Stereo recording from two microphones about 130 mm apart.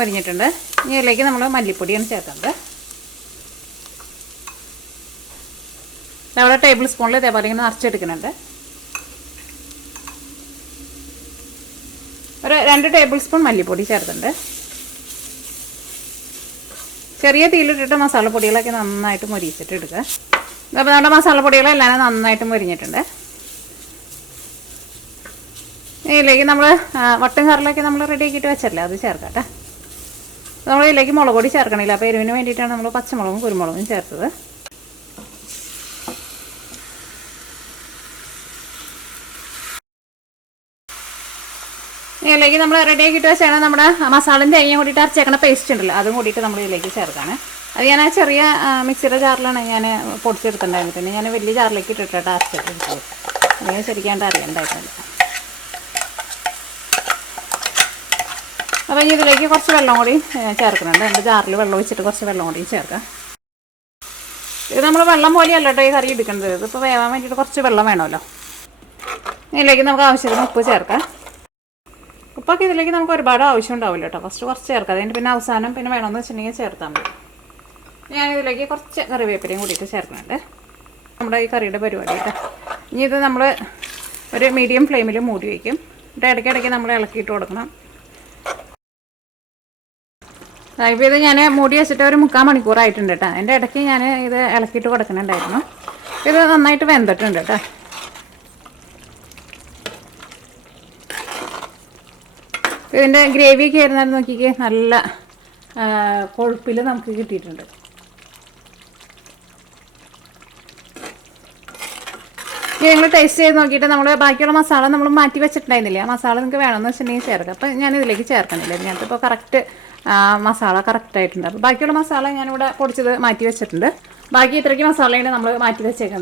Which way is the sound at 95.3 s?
5° right (ahead or behind).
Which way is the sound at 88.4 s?
Centre (ahead or behind).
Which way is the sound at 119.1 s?
30° right (ahead or behind).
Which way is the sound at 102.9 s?
25° right (ahead or behind).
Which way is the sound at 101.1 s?
5° right (ahead or behind).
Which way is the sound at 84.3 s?
15° right (ahead or behind).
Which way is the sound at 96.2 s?
30° right (ahead or behind).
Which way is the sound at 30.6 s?
30° right (ahead or behind).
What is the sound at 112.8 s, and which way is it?
A woman's voice, 30° right (ahead or behind).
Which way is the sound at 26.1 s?
25° right (ahead or behind).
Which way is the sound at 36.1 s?
Centre (ahead or behind).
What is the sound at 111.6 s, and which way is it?
Stir, 5° right (ahead or behind).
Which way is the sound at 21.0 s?
25° right (ahead or behind).